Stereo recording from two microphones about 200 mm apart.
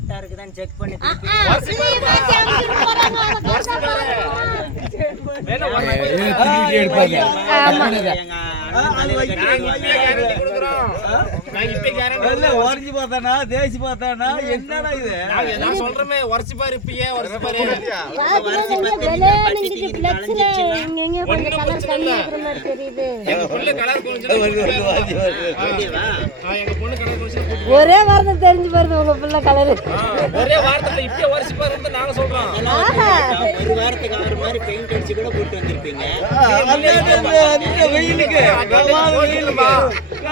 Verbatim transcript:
கரெக்டா இருக்குதான் செக் பண்ணி உரைச்சு பார்த்தானா தேய்ச்சி பார்த்தானா என்னடா இது நான் சொல்றமே உரைச்சு பாரு இப்பயே உரைச்சு பாரு உரைச்சு எங்க பொண்ணு கலர் கொஞ்சம் எங்க பொண்ணு கலர் கொஞ்சம் ஒரே வார்த்தை தெரிஞ்சு பாருங்க உங்க புள்ள கலர் ஒரே வார்த்தைல இப்பயே உரைச்சு பாருன்னு நாங்க சொல்றோம் ஒரு வாரத்துக்கு ஆறு மாதிரி பெயிண்ட் அடிச்சு கூட போட்டு வந்திருப்பீங்க அந்த வெயிலுக்கு வெயிலுமா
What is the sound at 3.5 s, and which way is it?
Speech, 45° right (ahead or behind).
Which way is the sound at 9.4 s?
55° left (ahead or behind).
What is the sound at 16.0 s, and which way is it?
Speech, 30° left (ahead or behind).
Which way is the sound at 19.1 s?
25° right (ahead or behind).